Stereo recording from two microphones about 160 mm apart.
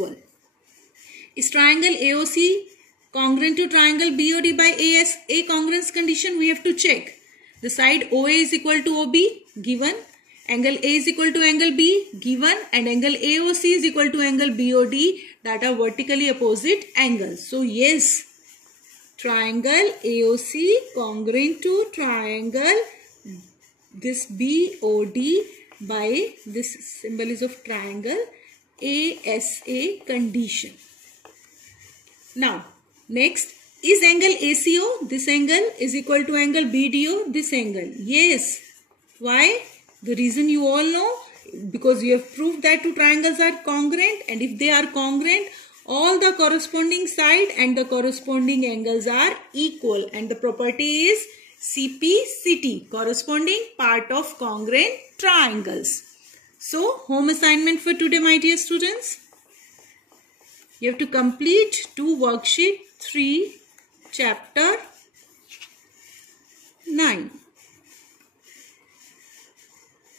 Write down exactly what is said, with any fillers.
Is triangle A O C congruent to triangle B O D by A S A congruence condition? We have to check. The side O A is equal to O B, given. Angle A is equal to angle B, given. And angle A O C is equal to angle B O D, that are vertically opposite angles. So yes, triangle A O C congruent to triangle this B O D by this symbol is of triangle A S A condition. Now, next is angle A C O. This angle is equal to angle B D O. This angle. Yes. Why? The reason you all know. Because you have proved that two triangles are congruent. And if they are congruent, all the corresponding side and the corresponding angles are equal. And the property is C P C T. Corresponding part of congruent triangles. So, home assignment for today, my dear students. You have to complete two worksheet three, chapter nine.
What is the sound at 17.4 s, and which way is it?
A woman's voice, 75° right (ahead or behind).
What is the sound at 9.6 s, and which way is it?
A woman's voice, 80° right.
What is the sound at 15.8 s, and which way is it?
A woman's voice, 90° right.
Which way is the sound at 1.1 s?
85° right.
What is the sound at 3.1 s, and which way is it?
A woman's voice, 80° right.